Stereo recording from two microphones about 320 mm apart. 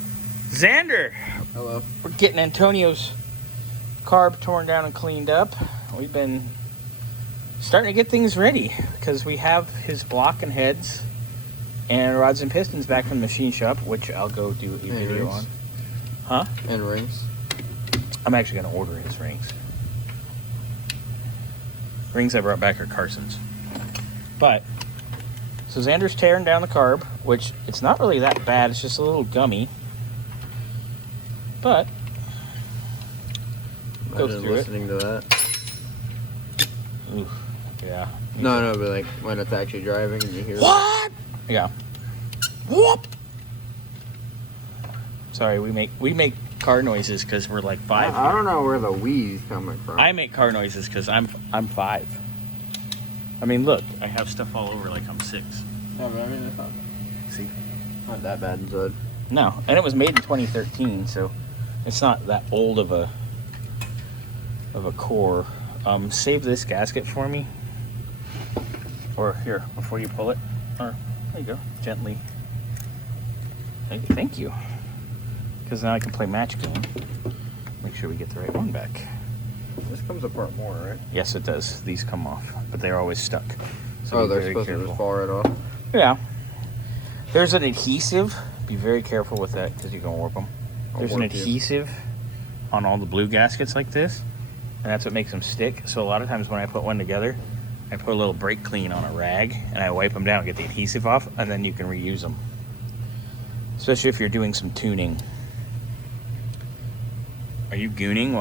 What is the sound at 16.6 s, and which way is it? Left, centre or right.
Speech, centre.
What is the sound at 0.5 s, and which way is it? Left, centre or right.
Speech, centre.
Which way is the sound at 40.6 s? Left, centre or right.
Centre.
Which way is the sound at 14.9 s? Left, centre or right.
Centre.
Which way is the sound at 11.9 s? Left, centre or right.
Centre.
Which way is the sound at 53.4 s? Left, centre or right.
Centre.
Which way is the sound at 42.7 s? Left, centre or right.
Centre.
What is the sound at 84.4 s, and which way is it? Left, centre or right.
Speech, centre.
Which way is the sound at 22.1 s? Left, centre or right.
Centre.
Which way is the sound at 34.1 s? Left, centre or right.
Centre.